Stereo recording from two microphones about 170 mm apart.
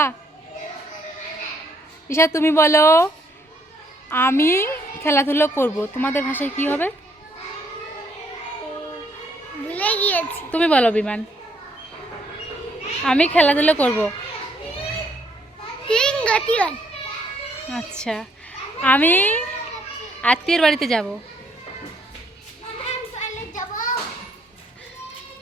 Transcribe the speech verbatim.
ঈশা তুমি বলো আমি খেলাধুলো করব, তোমাদের ভাষায় কি হবে? ভুলে গিয়েছি। তুমি বলো বিমান। আমি খেলাধুলো করব। আচ্ছা, আমি আত্মীয়ের বাড়িতে যাব।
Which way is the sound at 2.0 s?
15° left (ahead or behind).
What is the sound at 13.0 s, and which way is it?
A woman's voice, 5° left (ahead or behind).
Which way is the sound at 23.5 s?
50° left (ahead or behind).